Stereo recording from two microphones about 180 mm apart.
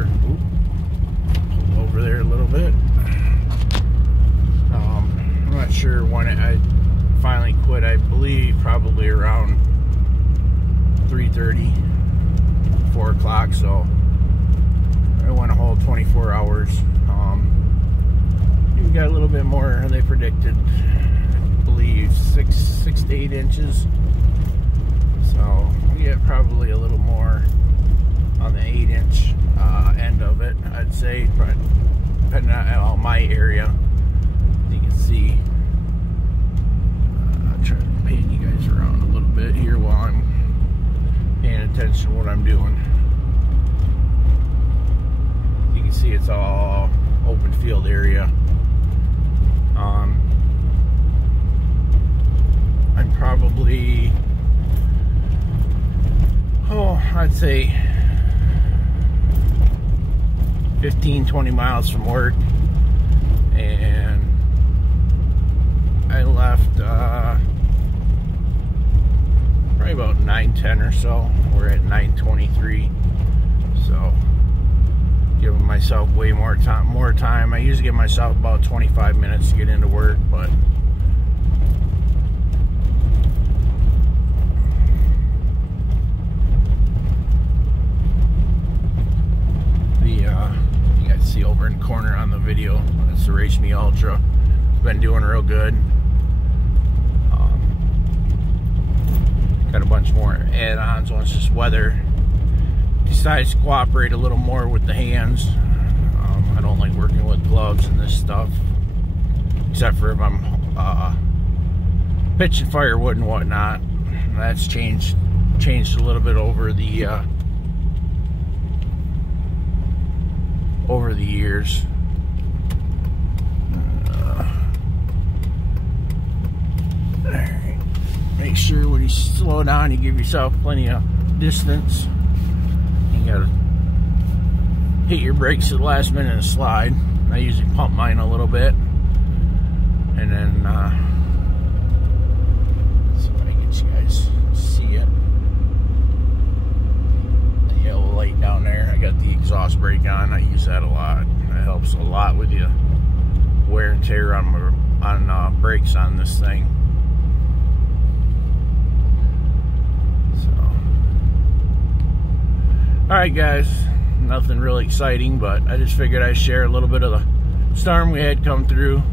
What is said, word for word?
Pull over there a little bit. Um, I'm not sure when I finally quit. I believe probably around three thirty, four o'clock. So I went a whole twenty-four hours. Um, we got a little bit more. They predicted, I believe, six, six to eight inches. So we get probably a little more on the eight inch uh, end of it, I'd say, but depending on my area. You can see, uh, I'll try to pan you guys around a little bit here while I'm paying attention to what I'm doing. You can see it's all open field area. Um, I'm probably, oh, I'd say fifteen, twenty miles from work, and I left uh, probably about nine ten or so. We're at nine twenty-three, so giving myself way more time. More time. I usually give myself about twenty-five minutes to get into work, but the uh, you guys see over in the corner on the video, that's the Race Me Ultra. It's been doing real good. Um, got a bunch more add-ons once this weather decides to cooperate a little more with the hands. Um, I don't like working with gloves and this stuff, except for if I'm uh, pitching firewood and whatnot. That's changed changed a little bit over the uh, over the years. Uh, all right. Make sure when you slow down, you give yourself plenty of distance. You gotta hit your brakes at the last minute and slide. I usually pump mine a little bit, and then uh, see if I can get you guys to see it. The yellow light down there. I got the exhaust brake on. I use that a lot. It helps a lot with the wear and tear on my on uh, brakes on this thing. Alright guys, nothing really exciting, but I just figured I'd share a little bit of the storm we had come through.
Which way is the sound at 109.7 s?
5° left (ahead or behind).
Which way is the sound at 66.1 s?
10° left (ahead or behind).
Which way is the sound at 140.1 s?
10° left (ahead or behind).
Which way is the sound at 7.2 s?
15° left (ahead or behind).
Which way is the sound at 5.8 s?
15° left (ahead or behind).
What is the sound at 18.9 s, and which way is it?
Speech, 15° left (ahead or behind).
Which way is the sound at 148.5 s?
20° left (ahead or behind).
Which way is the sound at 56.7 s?
10° left (ahead or behind).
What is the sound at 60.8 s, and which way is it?
Speech, 10° left (ahead or behind).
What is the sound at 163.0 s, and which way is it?
Speech, 10° left (ahead or behind).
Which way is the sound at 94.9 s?
Centre (ahead or behind).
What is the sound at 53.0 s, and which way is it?
Vehicle, centre (ahead or behind).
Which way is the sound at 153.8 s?
10° left (ahead or behind).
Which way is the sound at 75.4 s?
5° left (ahead or behind).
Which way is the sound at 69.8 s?
5° left (ahead or behind).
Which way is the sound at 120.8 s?
15° left (ahead or behind).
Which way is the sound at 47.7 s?
15° left (ahead or behind).